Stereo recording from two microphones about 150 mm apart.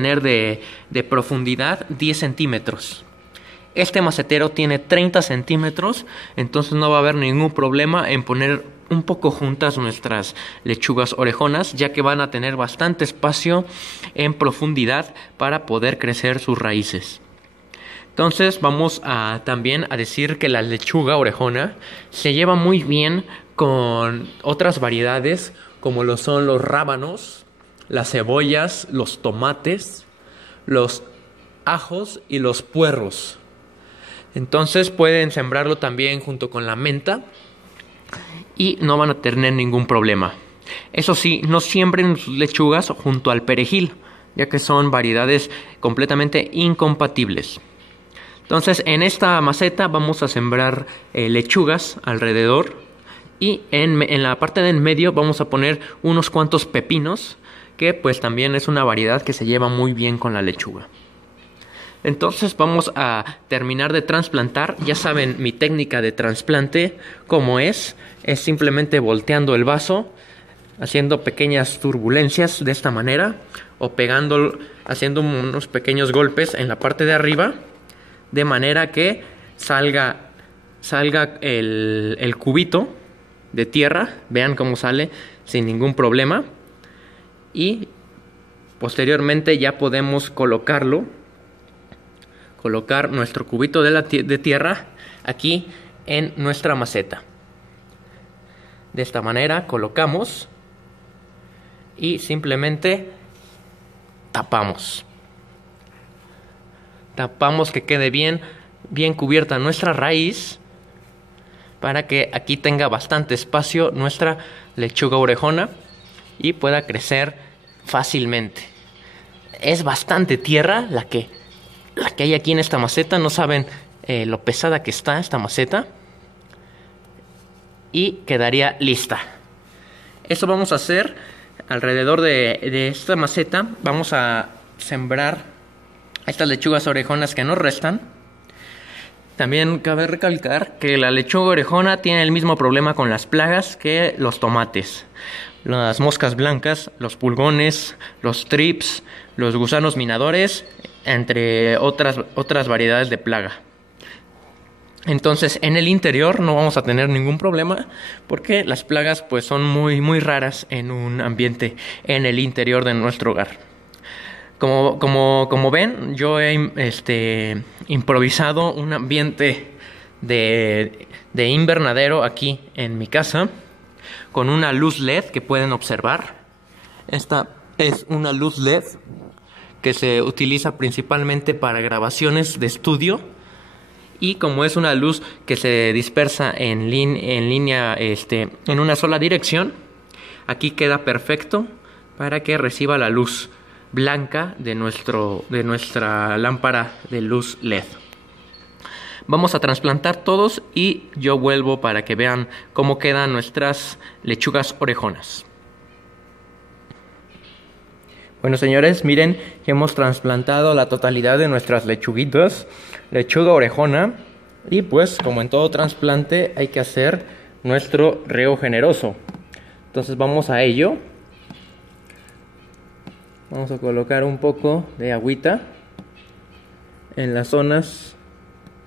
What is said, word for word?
de, de profundidad diez centímetros. Este macetero tiene treinta centímetros, entonces no va a haber ningún problema en poner un poco juntas nuestras lechugas orejonas, ya que van a tener bastante espacio en profundidad para poder crecer sus raíces. Entonces vamos a también a decir que la lechuga orejona se lleva muy bien con otras variedades como lo son los rábanos, las cebollas, los tomates, los ajos y los puerros. Entonces pueden sembrarlo también junto con la menta y no van a tener ningún problema. Eso sí, no siembren sus lechugas junto al perejil, ya que son variedades completamente incompatibles. Entonces en esta maceta vamos a sembrar eh, lechugas alrededor y en, en la parte de en medio vamos a poner unos cuantos pepinos, que pues también es una variedad que se lleva muy bien con la lechuga. Entonces vamos a terminar de trasplantar. Ya saben mi técnica de trasplante cómo es. Es simplemente volteando el vaso, haciendo pequeñas turbulencias de esta manera, o pegando, haciendo unos pequeños golpes en la parte de arriba, de manera que salga, salga el, el cubito de tierra. Vean cómo sale sin ningún problema. Y posteriormente ya podemos colocarlo. Colocar nuestro cubito de, la de tierra aquí en nuestra maceta. De esta manera colocamos y simplemente tapamos. Tapamos que quede bien, bien cubierta nuestra raíz para que aquí tenga bastante espacio nuestra lechuga orejona y pueda crecer fácilmente. Es bastante tierra la que La que hay aquí en esta maceta. No saben eh, lo pesada que está esta maceta. Y quedaría lista. Eso vamos a hacer alrededor de, de esta maceta. Vamos a sembrar estas lechugas orejonas que nos restan. También cabe recalcar que la lechuga orejona tiene el mismo problema con las plagas que los tomates. Las moscas blancas, los pulgones, los trips, los gusanos minadores, entre otras, otras variedades de plaga. Entonces en el interior no vamos a tener ningún problema, porque las plagas pues son muy, muy raras en un ambiente en el interior de nuestro hogar. Como, como, como ven, yo he este, improvisado un ambiente de, de invernadero aquí en mi casa, con una luz L E D que pueden observar. Esta es una luz L E D que se utiliza principalmente para grabaciones de estudio, y como es una luz que se dispersa en, en línea este, en una sola dirección, aquí queda perfecto para que reciba la luz blanca de, nuestro, de nuestra lámpara de luz L E D. Vamos a trasplantar todos y yo vuelvo para que vean cómo quedan nuestras lechugas orejonas. Bueno, señores, miren que hemos trasplantado la totalidad de nuestras lechuguitas, lechuga orejona, y pues como en todo trasplante hay que hacer nuestro riego generoso. Entonces vamos a ello. Vamos a colocar un poco de agüita en las zonas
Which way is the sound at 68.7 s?
15° left (ahead or behind).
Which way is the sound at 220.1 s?
10° left (ahead or behind).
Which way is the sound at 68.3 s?
15° left (ahead or behind).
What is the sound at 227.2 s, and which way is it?
Speech, 35° left (ahead or behind).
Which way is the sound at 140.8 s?
5° left (ahead or behind).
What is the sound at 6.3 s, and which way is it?
Speech, centre (ahead or behind).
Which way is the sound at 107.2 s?
5° left (ahead or behind).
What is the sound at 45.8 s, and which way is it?
Speech, 5° left (ahead or behind).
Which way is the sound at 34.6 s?
5° right (ahead or behind).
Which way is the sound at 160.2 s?
Centre (ahead or behind).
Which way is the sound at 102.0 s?
10° left (ahead or behind).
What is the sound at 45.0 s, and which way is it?
A man's voice, 10° left (ahead or behind).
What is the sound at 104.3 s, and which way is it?
Speech, centre (ahead or behind).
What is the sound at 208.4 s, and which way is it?
A man's voice, 10° right (ahead or behind).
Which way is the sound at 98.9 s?
10° left (ahead or behind).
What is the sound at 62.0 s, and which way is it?
Speech, 10° left (ahead or behind).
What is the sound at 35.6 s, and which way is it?
Speech, 5° right (ahead or behind).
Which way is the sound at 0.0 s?
5° left (ahead or behind).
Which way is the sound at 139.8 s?
20° right (ahead or behind).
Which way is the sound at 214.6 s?
25° right (ahead or behind).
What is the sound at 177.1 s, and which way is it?
A man's voice, 25° right (ahead or behind).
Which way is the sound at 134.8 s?
5° right (ahead or behind).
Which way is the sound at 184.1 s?
5° left (ahead or behind).